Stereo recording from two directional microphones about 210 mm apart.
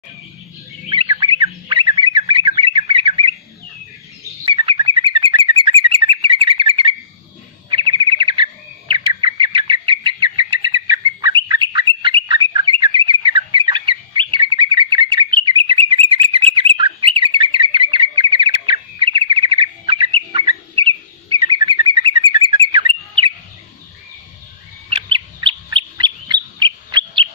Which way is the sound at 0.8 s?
20° right (ahead or behind).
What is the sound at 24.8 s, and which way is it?
Bird, 25° right (ahead or behind).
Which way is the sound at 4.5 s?
25° right (ahead or behind).